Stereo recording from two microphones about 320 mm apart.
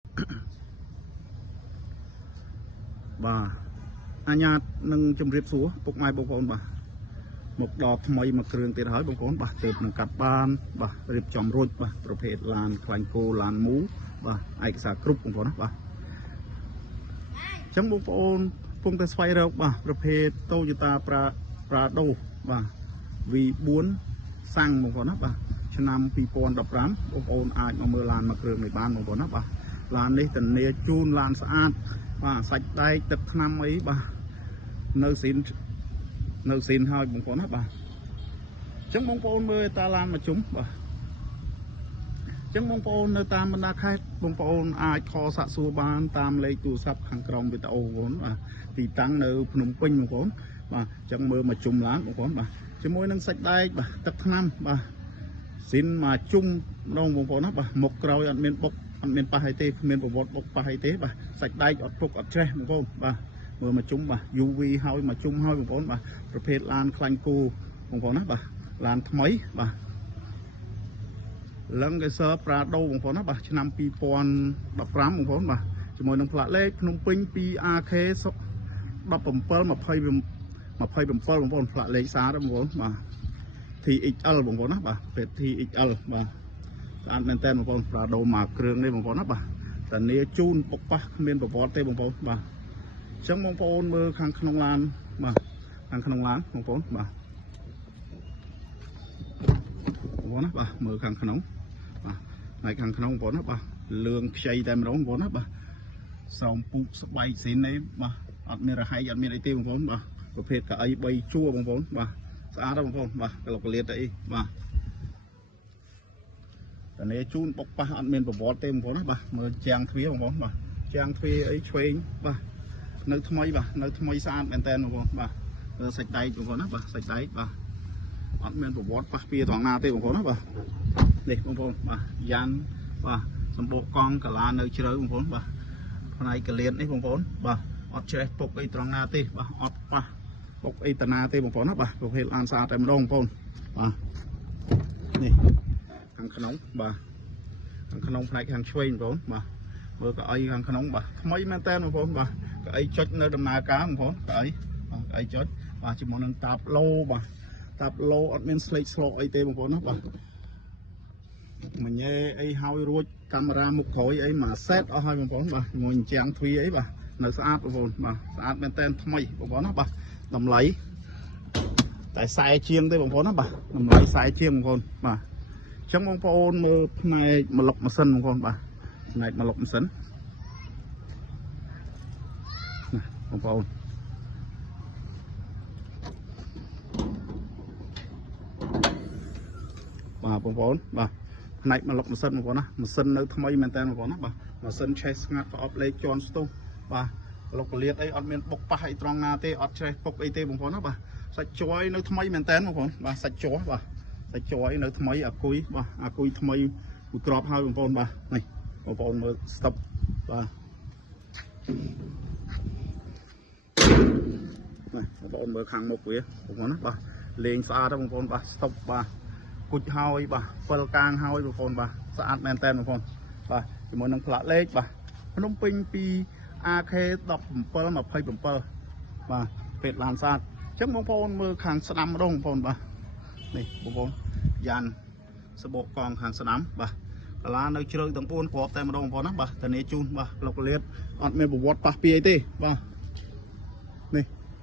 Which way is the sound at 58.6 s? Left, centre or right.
Right.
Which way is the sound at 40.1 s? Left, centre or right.
Right.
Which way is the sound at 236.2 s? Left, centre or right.
Centre.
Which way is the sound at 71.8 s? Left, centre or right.
Centre.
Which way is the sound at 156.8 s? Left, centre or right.
Right.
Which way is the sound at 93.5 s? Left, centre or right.
Right.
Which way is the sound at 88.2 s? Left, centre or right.
Centre.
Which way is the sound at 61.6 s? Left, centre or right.
Right.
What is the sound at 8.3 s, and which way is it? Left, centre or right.
A man's voice, centre.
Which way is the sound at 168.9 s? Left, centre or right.
Centre.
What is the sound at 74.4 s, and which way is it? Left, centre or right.
A man's voice, centre.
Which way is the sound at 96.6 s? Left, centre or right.
Right.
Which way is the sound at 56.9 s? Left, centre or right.
Right.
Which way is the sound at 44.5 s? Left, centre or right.
Right.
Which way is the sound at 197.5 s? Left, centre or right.
Right.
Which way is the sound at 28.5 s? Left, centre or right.
Centre.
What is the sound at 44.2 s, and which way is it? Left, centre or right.
Speech, right.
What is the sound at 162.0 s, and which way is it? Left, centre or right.
Mantra, right.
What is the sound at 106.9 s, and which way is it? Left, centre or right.
Speech, centre.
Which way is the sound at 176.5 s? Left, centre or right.
Centre.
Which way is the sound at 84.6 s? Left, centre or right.
Centre.